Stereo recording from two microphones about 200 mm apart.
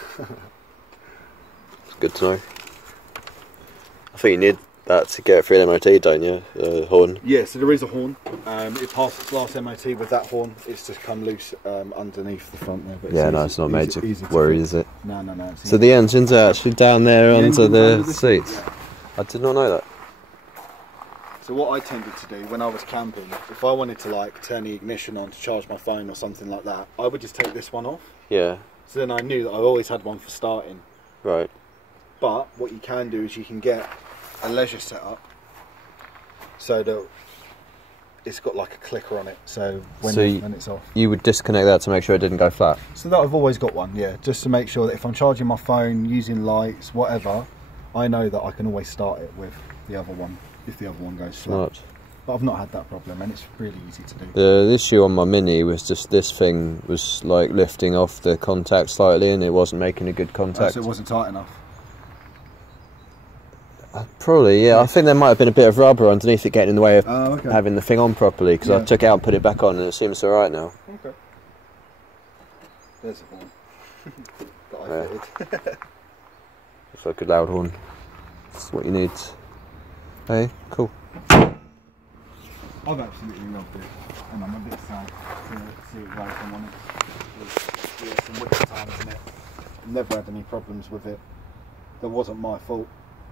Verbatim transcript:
It's good to know. I think you need that to get it through an M O T, don't you? The horn. Yeah, so there is a horn. Um, it passed its last M O T with that horn. It's just come loose um, underneath the front there. But yeah, it's no, easy, it's not major easy, easy worry, is it? No, no, no. So the engines are actually down there the under the, under the seats? Yeah. I did not know that. So what I tended to do when I was camping, if I wanted to like turn the ignition on to charge my phone or something like that, I would just take this one off. Yeah. So then I knew that I always had one for starting. Right. But what you can do is you can get a leisure setup so that it's got like a clicker on it, so when, so you, when it's off. You would disconnect that to make sure it didn't go flat? So that I've always got one, yeah, just to make sure that if I'm charging my phone, using lights, whatever, I know that I can always start it with the other one if the other one goes flat. Smart. But I've not had that problem and it's really easy to do. The issue on my Mini was just this thing was like lifting off the contact slightly and it wasn't making a good contact. Oh, so it wasn't tight enough? Uh, probably, yeah. I think there might have been a bit of rubber underneath it getting in the way of oh, okay. having the thing on properly, because yeah. I took it out and put it back on and it seems alright now. Okay. There's a horn that I yeah. fitted. It's like a loud horn. That's what you need. Hey, cool. I've absolutely loved it, and I'm a bit sad to see it go, if I'm honest. Yeah, some wicked times in it. Never had any problems with it. That wasn't my fault.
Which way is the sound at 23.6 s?
30° left (ahead or behind).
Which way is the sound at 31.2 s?
5° left (ahead or behind).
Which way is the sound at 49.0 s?
55° left (ahead or behind).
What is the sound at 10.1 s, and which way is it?
Speech, 45° left (ahead or behind).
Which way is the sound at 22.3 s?
10° left (ahead or behind).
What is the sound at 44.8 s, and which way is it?
Speech, 50° left (ahead or behind).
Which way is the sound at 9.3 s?
25° left (ahead or behind).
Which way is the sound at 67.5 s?
30° left (ahead or behind).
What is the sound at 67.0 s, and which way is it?
Speech, 50° left (ahead or behind).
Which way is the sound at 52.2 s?
45° left (ahead or behind).